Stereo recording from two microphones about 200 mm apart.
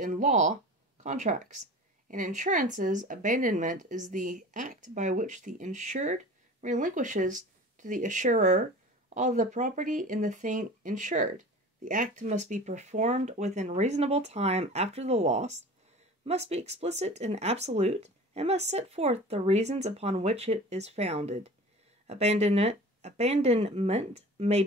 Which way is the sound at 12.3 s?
35° right (ahead or behind).